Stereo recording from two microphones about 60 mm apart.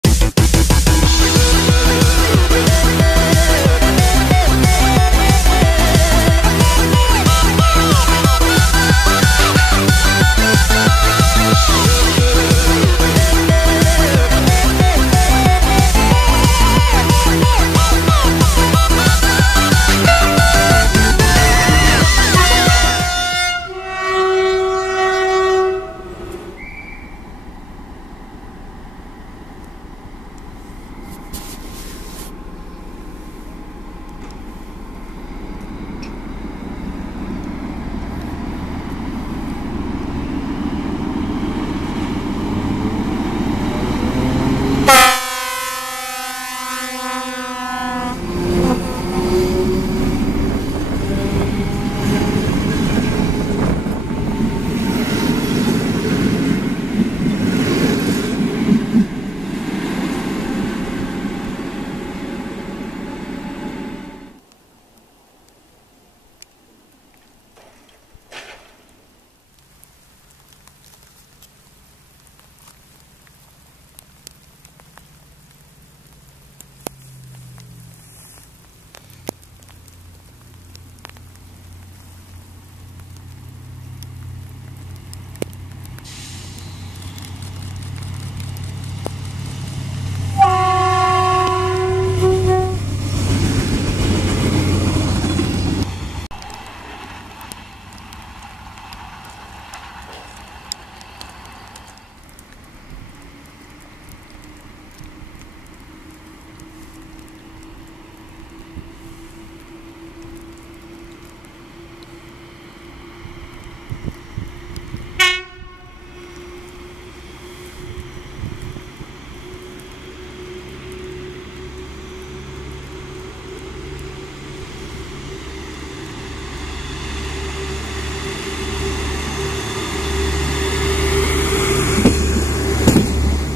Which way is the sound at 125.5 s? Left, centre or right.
Centre.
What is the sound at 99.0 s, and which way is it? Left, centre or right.
Vehicle, centre.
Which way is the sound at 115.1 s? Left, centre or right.
Centre.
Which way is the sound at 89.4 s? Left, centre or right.
Centre.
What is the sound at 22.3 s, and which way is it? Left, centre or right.
Music, centre.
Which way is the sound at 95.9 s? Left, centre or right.
Centre.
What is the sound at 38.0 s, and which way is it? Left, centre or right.
Vehicle, centre.